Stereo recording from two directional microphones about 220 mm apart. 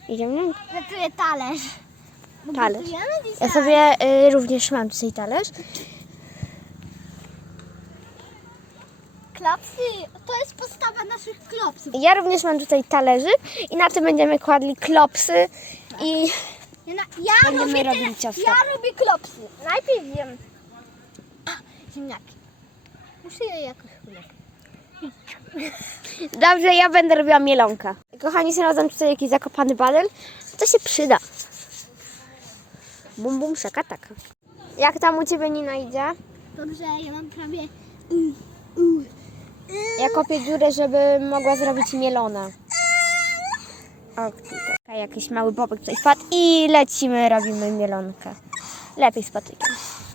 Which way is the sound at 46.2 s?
Centre (ahead or behind).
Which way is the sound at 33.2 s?
Centre (ahead or behind).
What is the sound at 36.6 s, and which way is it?
A woman's voice, 15° left (ahead or behind).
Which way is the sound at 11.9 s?
Centre (ahead or behind).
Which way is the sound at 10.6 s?
50° left (ahead or behind).